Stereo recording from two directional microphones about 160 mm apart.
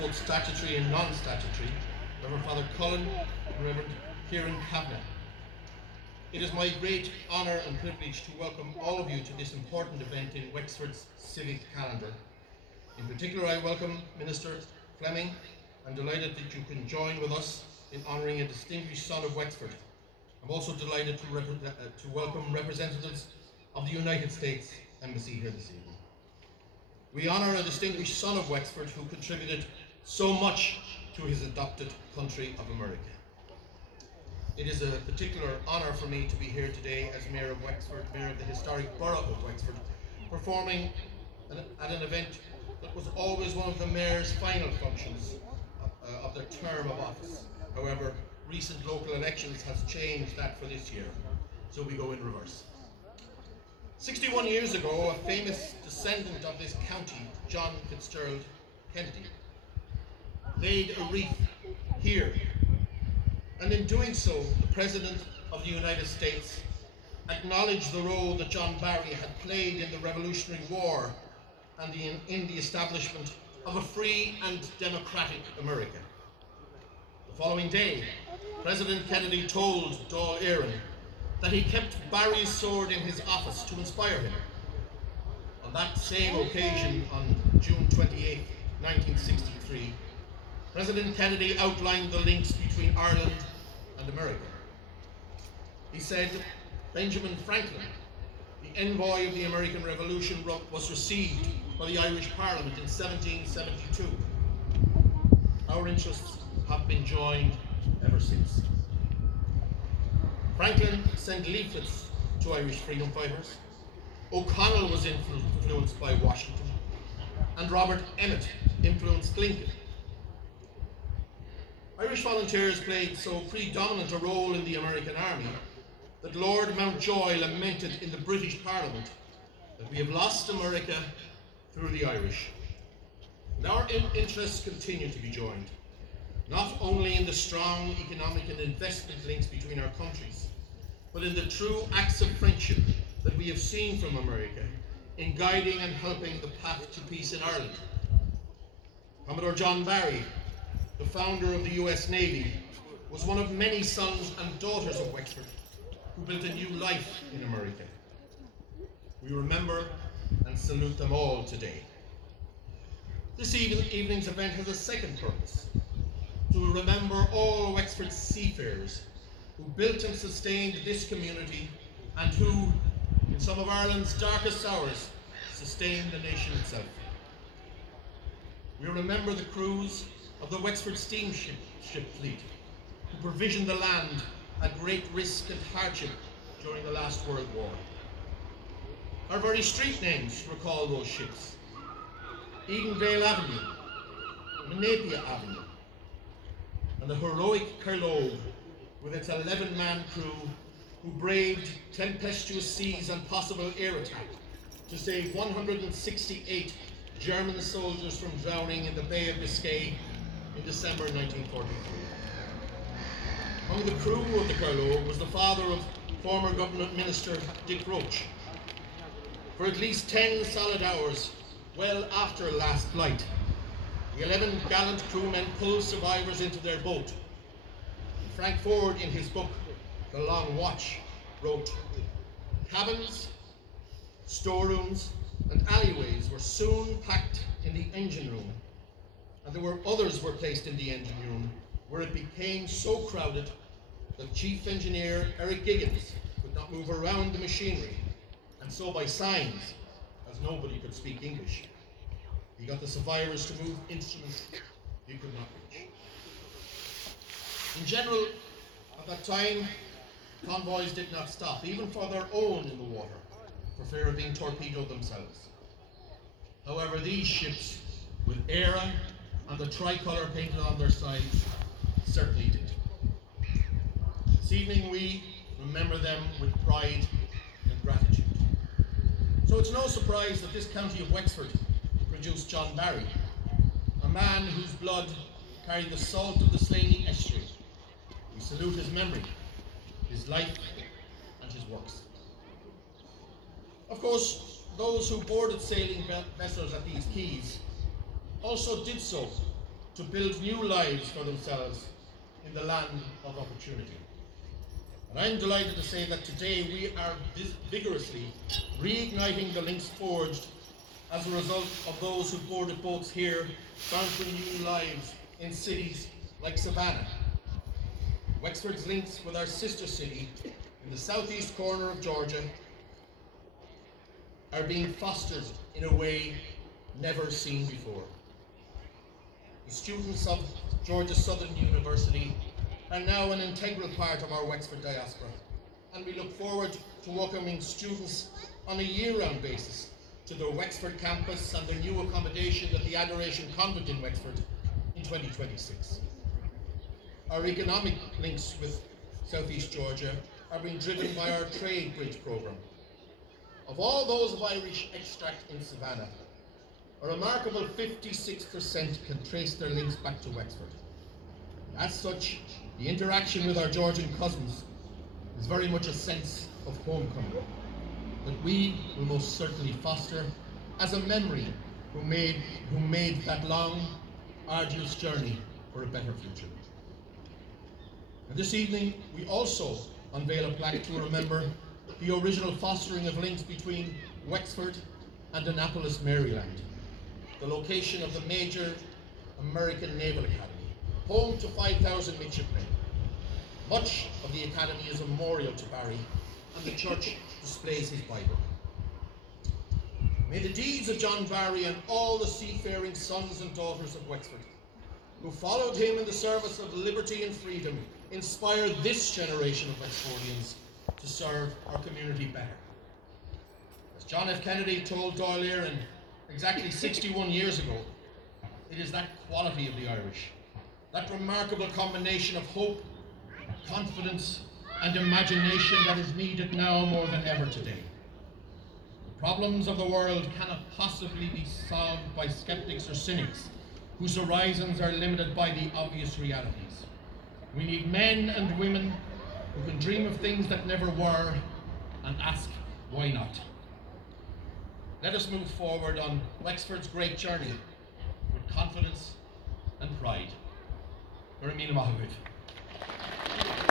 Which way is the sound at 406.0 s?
60° right (ahead or behind).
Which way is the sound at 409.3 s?
50° right (ahead or behind).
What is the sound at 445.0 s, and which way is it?
A man's voice, 50° right (ahead or behind).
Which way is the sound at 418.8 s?
50° right (ahead or behind).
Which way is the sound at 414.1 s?
55° right (ahead or behind).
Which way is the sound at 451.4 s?
50° right (ahead or behind).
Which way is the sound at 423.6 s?
50° right (ahead or behind).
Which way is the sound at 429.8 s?
50° right (ahead or behind).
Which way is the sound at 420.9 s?
55° right (ahead or behind).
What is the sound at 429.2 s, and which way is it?
A man's voice, 50° right (ahead or behind).